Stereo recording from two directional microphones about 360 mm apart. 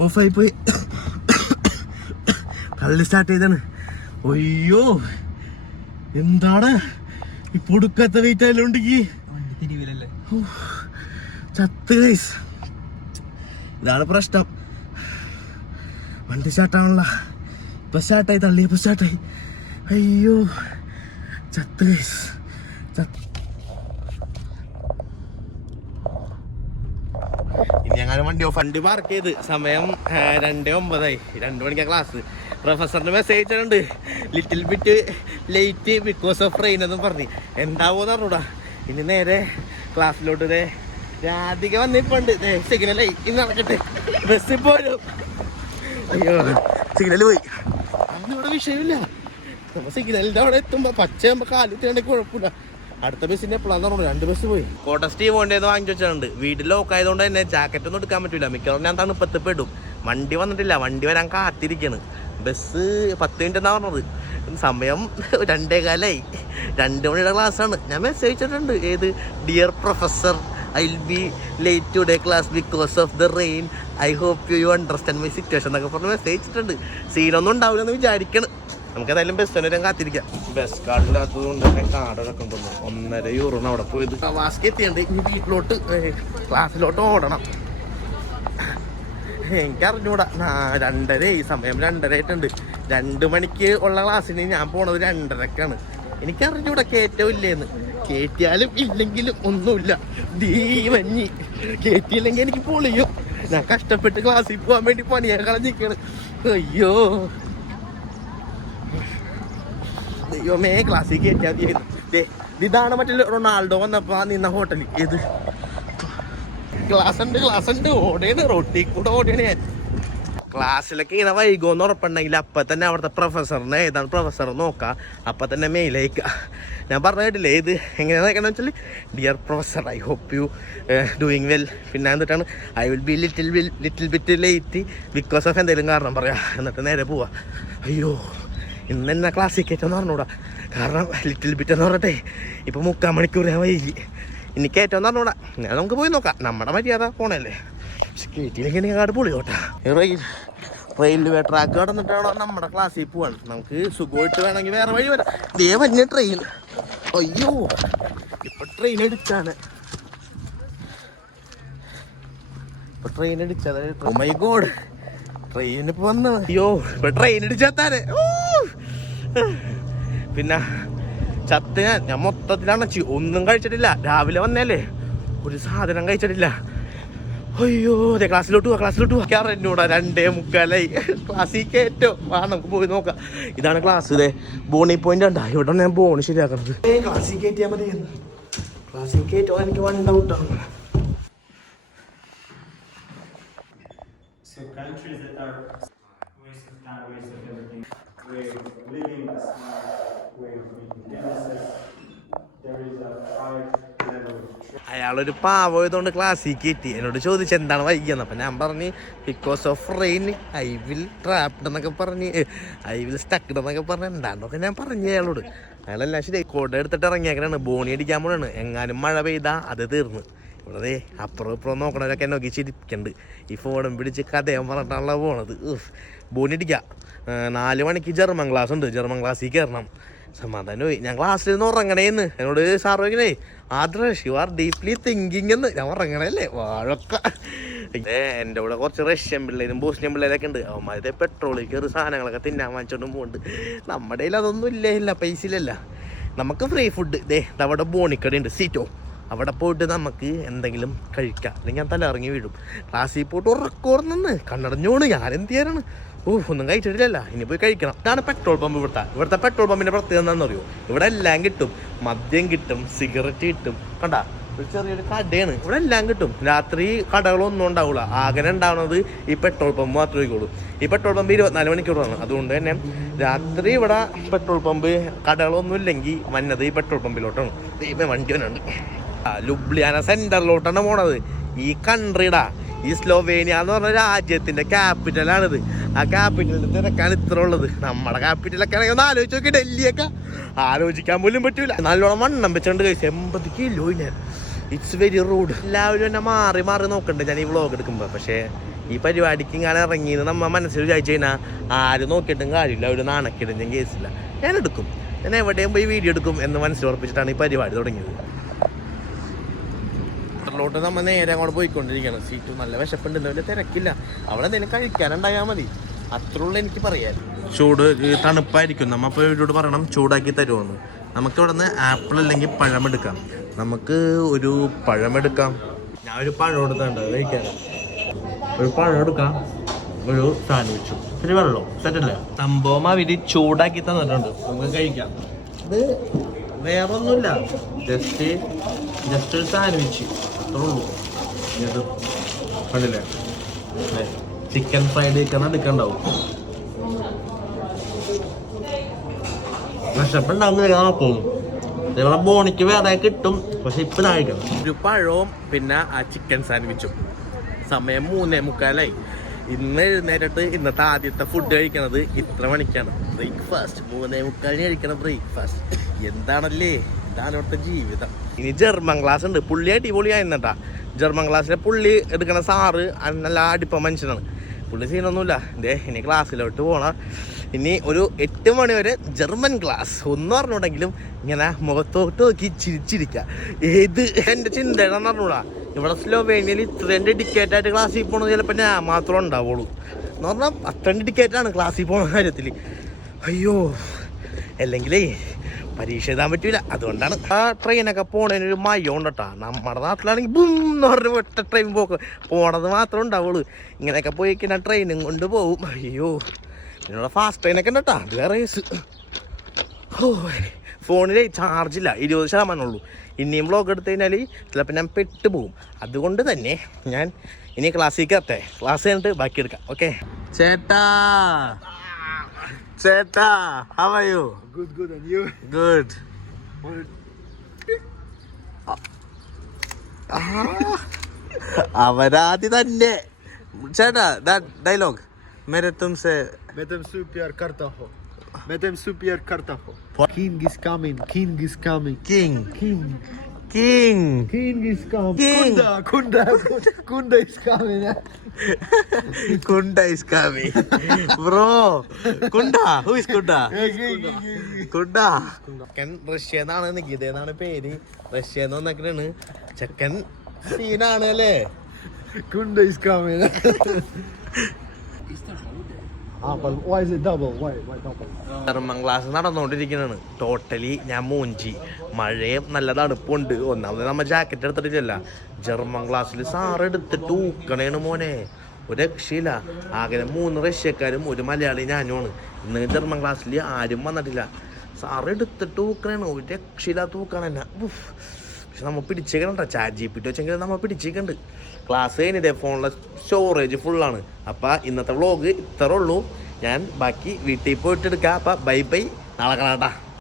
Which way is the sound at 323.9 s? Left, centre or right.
Centre.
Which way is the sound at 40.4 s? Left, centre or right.
Right.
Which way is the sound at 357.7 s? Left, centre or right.
Centre.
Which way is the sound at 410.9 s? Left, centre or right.
Centre.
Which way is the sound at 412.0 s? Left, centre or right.
Centre.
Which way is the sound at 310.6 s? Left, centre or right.
Centre.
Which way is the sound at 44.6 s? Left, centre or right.
Centre.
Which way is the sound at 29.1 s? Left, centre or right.
Centre.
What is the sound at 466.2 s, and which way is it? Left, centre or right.
A man's voice, centre.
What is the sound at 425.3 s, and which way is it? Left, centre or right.
Speech, centre.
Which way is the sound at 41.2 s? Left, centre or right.
Centre.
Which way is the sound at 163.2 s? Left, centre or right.
Centre.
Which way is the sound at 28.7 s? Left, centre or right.
Right.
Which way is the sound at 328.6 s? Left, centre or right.
Centre.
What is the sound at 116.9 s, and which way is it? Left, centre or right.
Speech, centre.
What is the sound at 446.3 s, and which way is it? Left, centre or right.
Speech, centre.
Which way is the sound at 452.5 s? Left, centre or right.
Centre.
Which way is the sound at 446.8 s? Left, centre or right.
Centre.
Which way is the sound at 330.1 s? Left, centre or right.
Centre.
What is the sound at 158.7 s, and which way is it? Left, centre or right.
A man's voice, centre.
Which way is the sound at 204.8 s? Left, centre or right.
Centre.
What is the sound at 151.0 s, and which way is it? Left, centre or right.
A man's voice, centre.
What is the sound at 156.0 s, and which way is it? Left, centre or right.
Speech, centre.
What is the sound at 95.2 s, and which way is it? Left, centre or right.
Speech, centre.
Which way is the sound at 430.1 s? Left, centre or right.
Centre.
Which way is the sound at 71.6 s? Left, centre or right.
Centre.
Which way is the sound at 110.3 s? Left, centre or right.
Centre.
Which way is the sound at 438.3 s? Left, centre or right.
Centre.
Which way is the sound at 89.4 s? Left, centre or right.
Centre.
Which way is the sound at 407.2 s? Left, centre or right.
Centre.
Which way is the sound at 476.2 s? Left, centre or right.
Centre.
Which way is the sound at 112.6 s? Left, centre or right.
Centre.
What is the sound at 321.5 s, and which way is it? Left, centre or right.
A man's voice, centre.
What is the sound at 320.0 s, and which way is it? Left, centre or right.
Speech, left.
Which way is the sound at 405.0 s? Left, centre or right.
Centre.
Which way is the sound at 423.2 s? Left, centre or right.
Centre.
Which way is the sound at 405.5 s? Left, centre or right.
Centre.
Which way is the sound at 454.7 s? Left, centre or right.
Centre.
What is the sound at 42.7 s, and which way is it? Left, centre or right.
Speech, right.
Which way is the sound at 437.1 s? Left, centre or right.
Right.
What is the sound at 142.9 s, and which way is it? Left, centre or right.
Speech, centre.